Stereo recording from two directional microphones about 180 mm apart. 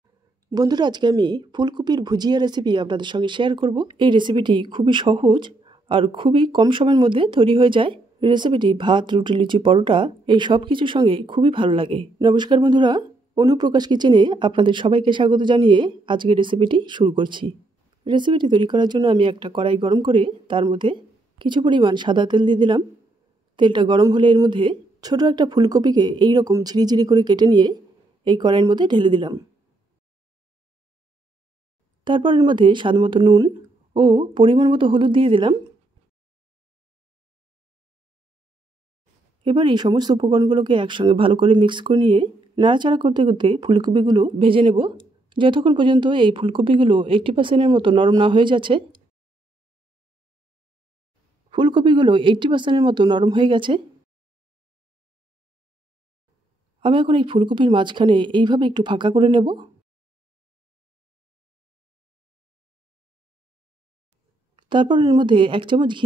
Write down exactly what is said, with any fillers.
বন্ধুরা, আজকে আমি ফুলকপির ভুজিয়া রেসিপি আপনাদের সঙ্গে শেয়ার করব। এই রেসিপিটি খুবই সহজ আর খুবই কম সময়ের মধ্যে তৈরি হয়ে যায়। রেসিপিটি ভাত, রুটি, লুচি, পরোটা এই সব কিছুর সঙ্গে খুবই ভালো লাগে। নমস্কার বন্ধুরা, অনুপ্রকাশ কিচেনে আপনাদের সবাইকে স্বাগত জানিয়ে আজকের রেসিপিটি শুরু করছি। রেসিপিটি তৈরি করার জন্য আমি একটা কড়াই গরম করে তার মধ্যে কিছু পরিমাণ সাদা তেল দিয়ে দিলাম। তেলটা গরম হলে এর মধ্যে ছোট একটা ফুলকপিকে এই রকম ঝিরিঝিরি করে কেটে নিয়ে এই কড়াইয়ের মধ্যে ঢেলে দিলাম। তারপর এর মধ্যে স্বাদ মতো নুন ও পরিমাণ মতো হলুদ দিয়ে দিলাম। এবার এই সমস্ত উপকরণগুলোকে একসঙ্গে ভালো করে মিক্স করে নিয়ে নাড়াচাড়া করতে করতে ফুলকপিগুলো ভেজে নেব, যতক্ষণ পর্যন্ত এই ফুলকপিগুলো এইট্টি পার্সেন্টের মতো নরম না হয়ে যাচ্ছে। ফুলকপিগুলো এইট্টি পার্সেন্টের মতো নরম হয়ে গেছে। আমি এখন এই ফুলকপির মাঝখানে এইভাবে একটু ফাঁকা করে নেব। তারপর এর মধ্যে এক চামচ ঘি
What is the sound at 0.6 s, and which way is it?
Speech, 25° right (ahead or behind).